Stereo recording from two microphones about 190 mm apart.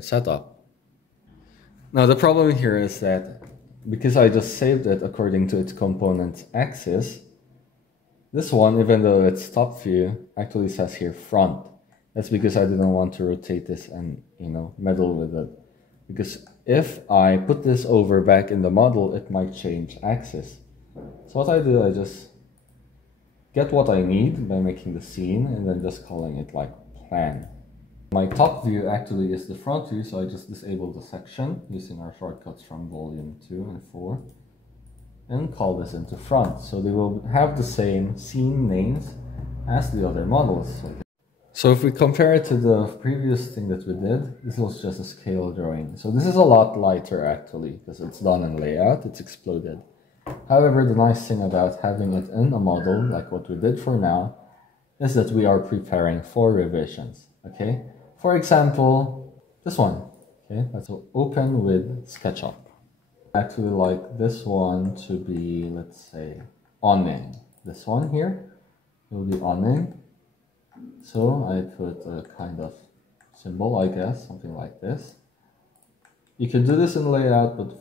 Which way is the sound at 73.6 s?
40° left (ahead or behind).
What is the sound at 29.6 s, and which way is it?
Speech, 30° left (ahead or behind).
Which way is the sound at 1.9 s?
60° left (ahead or behind).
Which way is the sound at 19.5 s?
45° left (ahead or behind).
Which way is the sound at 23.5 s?
40° left (ahead or behind).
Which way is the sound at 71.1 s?
35° left (ahead or behind).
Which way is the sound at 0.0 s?
60° left (ahead or behind).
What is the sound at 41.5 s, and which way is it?
A man's voice, 55° left (ahead or behind).